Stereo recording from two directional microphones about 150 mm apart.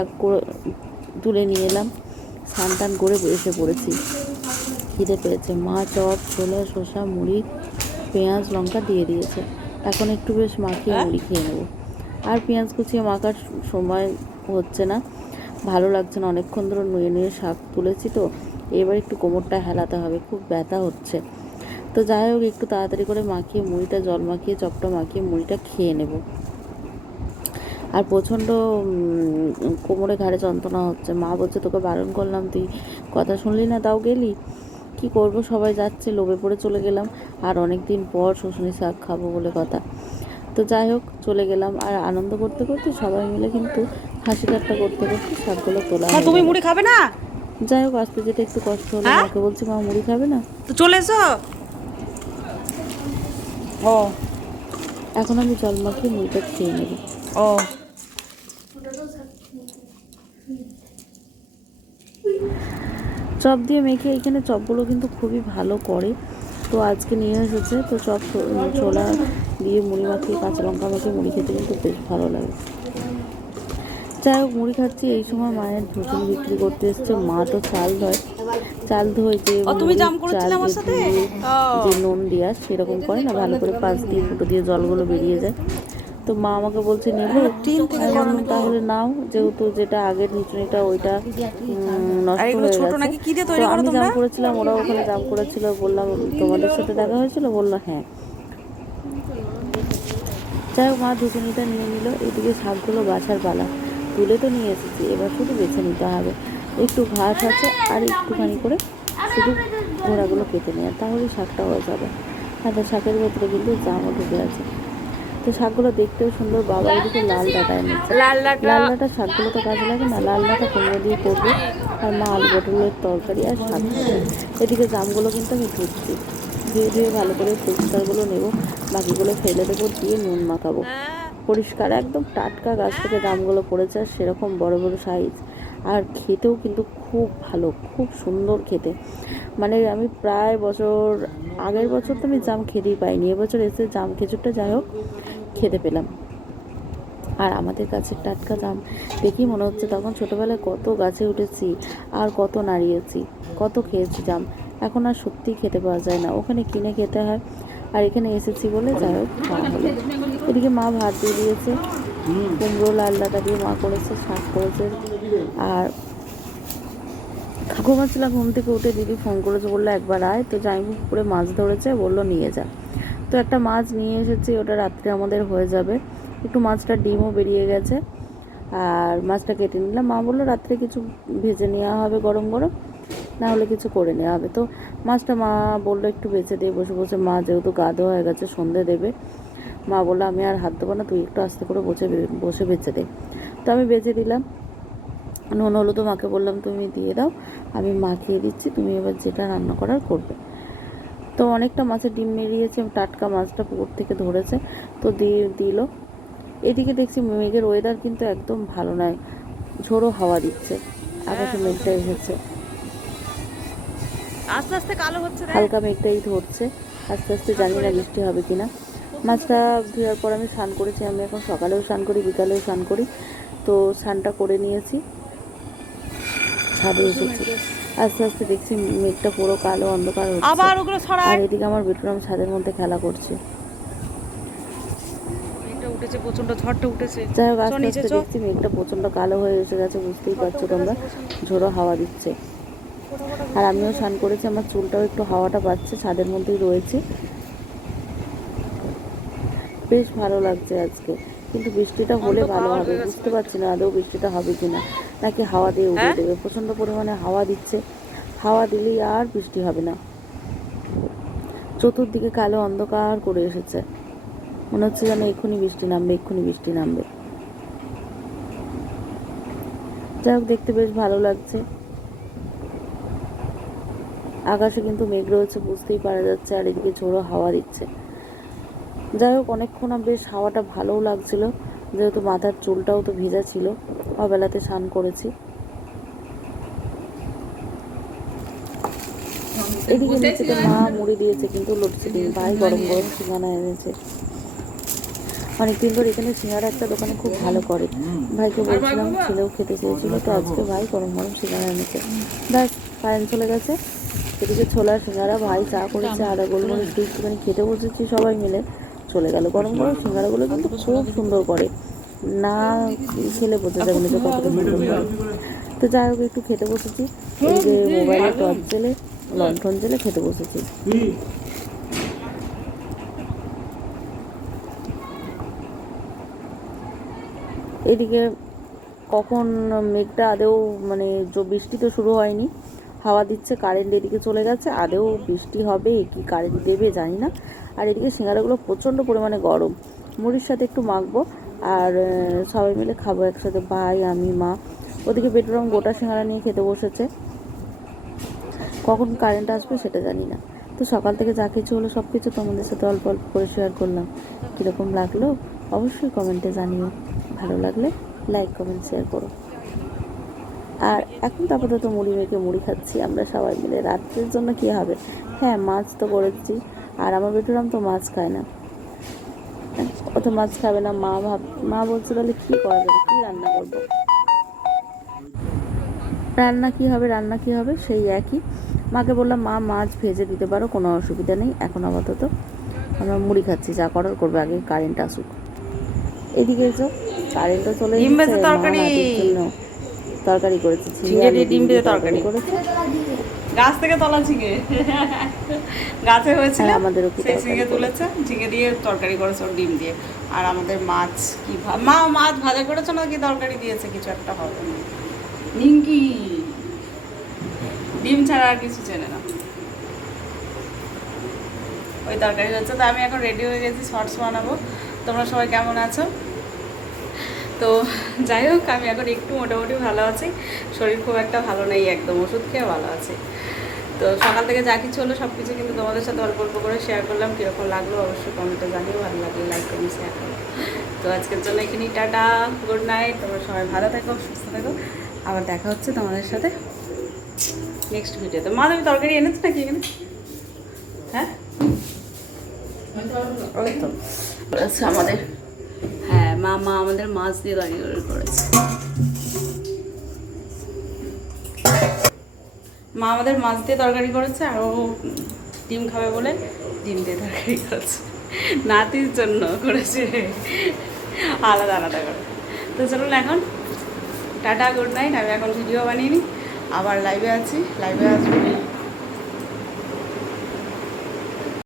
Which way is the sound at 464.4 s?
Centre (ahead or behind).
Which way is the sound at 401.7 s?
Centre (ahead or behind).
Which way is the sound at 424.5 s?
Centre (ahead or behind).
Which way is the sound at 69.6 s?
15° left (ahead or behind).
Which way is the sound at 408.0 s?
5° left (ahead or behind).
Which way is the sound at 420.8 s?
Centre (ahead or behind).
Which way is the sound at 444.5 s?
5° right (ahead or behind).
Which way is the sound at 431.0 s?
Centre (ahead or behind).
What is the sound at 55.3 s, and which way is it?
Speech, 5° right (ahead or behind).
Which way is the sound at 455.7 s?
Centre (ahead or behind).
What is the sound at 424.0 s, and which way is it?
A woman's voice, centre (ahead or behind).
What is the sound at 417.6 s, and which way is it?
A woman's voice, 5° left (ahead or behind).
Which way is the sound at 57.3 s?
10° left (ahead or behind).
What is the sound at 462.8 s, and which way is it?
A woman's voice, 5° right (ahead or behind).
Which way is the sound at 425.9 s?
Centre (ahead or behind).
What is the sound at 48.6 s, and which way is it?
Speech, 10° right (ahead or behind).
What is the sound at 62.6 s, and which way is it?
Speech, 15° left (ahead or behind).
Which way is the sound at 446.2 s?
5° right (ahead or behind).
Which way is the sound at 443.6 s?
20° right (ahead or behind).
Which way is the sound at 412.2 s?
5° left (ahead or behind).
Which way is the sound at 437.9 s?
5° right (ahead or behind).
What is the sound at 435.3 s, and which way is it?
A woman's voice, 15° right (ahead or behind).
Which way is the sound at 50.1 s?
15° left (ahead or behind).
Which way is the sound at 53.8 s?
5° left (ahead or behind).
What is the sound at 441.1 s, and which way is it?
Speech, 10° right (ahead or behind).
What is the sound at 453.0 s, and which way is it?
A woman's voice, centre (ahead or behind).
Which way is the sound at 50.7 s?
Centre (ahead or behind).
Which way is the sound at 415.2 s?
5° left (ahead or behind).